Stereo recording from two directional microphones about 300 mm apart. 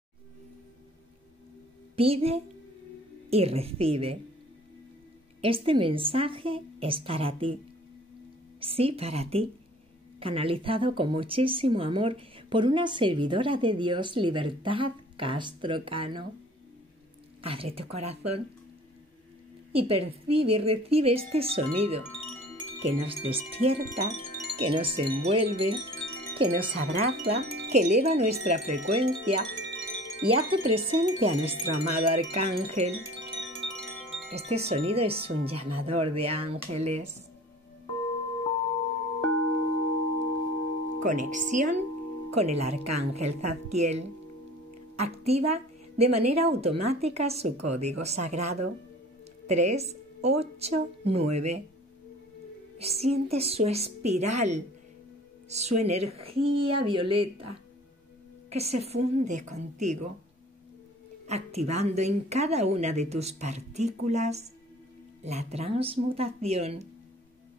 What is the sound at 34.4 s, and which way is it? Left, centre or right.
Speech, right.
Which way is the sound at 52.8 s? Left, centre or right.
Centre.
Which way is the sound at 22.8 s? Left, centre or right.
Centre.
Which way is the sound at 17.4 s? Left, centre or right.
Centre.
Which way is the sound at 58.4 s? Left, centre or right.
Right.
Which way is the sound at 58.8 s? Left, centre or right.
Right.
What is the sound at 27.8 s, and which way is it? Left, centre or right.
Speech, right.